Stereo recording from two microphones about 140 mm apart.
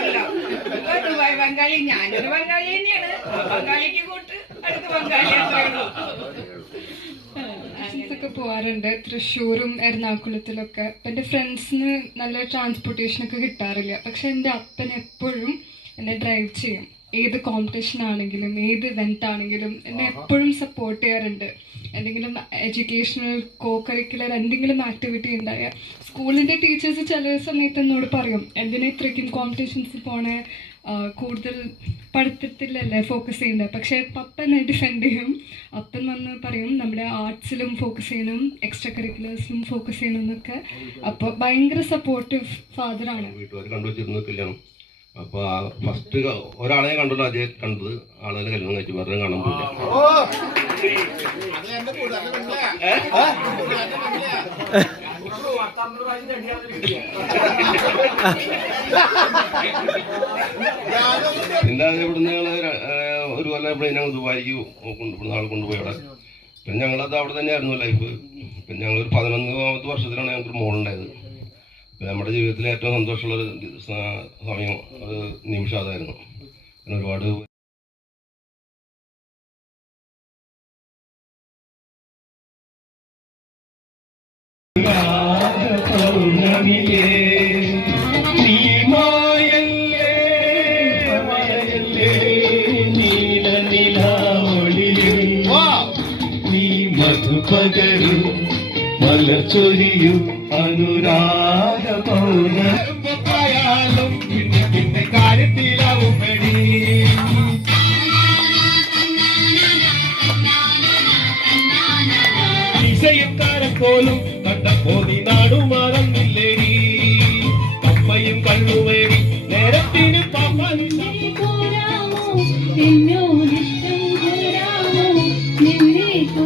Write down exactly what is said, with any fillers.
Dubai Bengali, ഞാനൊരു ബംഗാളി തന്നെയാണ്. ബംഗാളിക്ക് കൂട്ട് അടുത്ത് ബംഗാളി ഒക്കെ പോവാറുണ്ട്, തൃശ്ശൂരും എറണാകുളത്തിലൊക്കെ. എന്റെ ഫ്രണ്ട്സിന് നല്ല ട്രാൻസ്പോർട്ടേഷൻ ഒക്കെ കിട്ടാറില്ല. പക്ഷെ എന്റെ അപ്പൻ എപ്പോഴും എന്നെ ഡ്രൈവ് ചെയ്യും. ഏത് കോമ്പറ്റീഷൻ ആണെങ്കിലും ഏത് ഇവന്റ് ആണെങ്കിലും എന്നെ എപ്പോഴും സപ്പോർട്ട് ചെയ്യാറുണ്ട്. എന്തെങ്കിലും എഡ്യൂക്കേഷണൽ കോ കരിക്കുലർ എന്തെങ്കിലും ആക്ടിവിറ്റി ഉണ്ടായാൽ സ്കൂളിന്റെ ടീച്ചേഴ്സ് ചില സമയത്ത് എന്നോട് പറയും, എന്തിനാ ഇത്രയ്ക്കും കോമ്പറ്റീഷൻസ് പോണേ, കൂടുതൽ പഠിത്തത്തിലല്ലേ ഫോക്കസ് ചെയ്യേണ്ടത്. പക്ഷെ പപ്പനെ ഡിഫെൻഡ് ചെയ്യും. അപ്പൻ വന്ന് പറയും നമ്മുടെ ആർട്സിലും ഫോക്കസ് ചെയ്യണം, എക്സ്ട്രാ കരിക്കുലേഴ്സിലും ഫോക്കസ് ചെയ്യണം എന്നൊക്കെ. അപ്പോൾ ഭയങ്കര സപ്പോർട്ടീവ് ഫാദറാണ്. അപ്പൊ ഫസ്റ്റ് ഒരാളെ കണ്ടുള്ള അജയ് കണ്ടത് ആളെ കല്യാണം കഴിച്ചു, വേറെ കാണാൻ പോയില്ല. പിന്നെ ഇവിടുന്ന് ഞങ്ങള് ഒരു കൊല്ലം ഇവിടെ ഞങ്ങൾ ദുബായിക്ക് ഇവിടുന്ന് ആൾ കൊണ്ടുപോയി അവിടെ. പിന്നെ ഞങ്ങളത് അവിടെ തന്നെയായിരുന്നു ലൈഫ്. പിന്നെ ഞങ്ങളൊരു പതിനൊന്നാമത്തെ വർഷത്തിലാണ് ഞങ്ങൾക്ക് മോളുണ്ടായത്. നമ്മുടെ ജീവിതത്തിലെ ഏറ്റവും സന്തോഷമുള്ളൊരു സമയം ഒരു നിമിഷം അതായിരുന്നു. പിന്നെ ഒരുപാട് പകരു മലച്ചൊരിയും അനുരാഗ പൗർണയാലും പിന്നെ പിന്നെ കാര്യത്തിലാവും മണി. ഈശയക്കാരൻ പോലും കണ്ടപ്പോതി നാടുമാറന്നില്ലേടി. അമ്മയും കണ്ണുവേടി നേരത്തിന് പമ്മ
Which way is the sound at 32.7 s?
35° left (ahead or behind).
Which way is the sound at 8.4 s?
30° left (ahead or behind).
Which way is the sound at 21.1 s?
30° left (ahead or behind).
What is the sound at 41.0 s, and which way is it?
Speech, 35° left (ahead or behind).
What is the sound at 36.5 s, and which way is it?
Speech, 40° left (ahead or behind).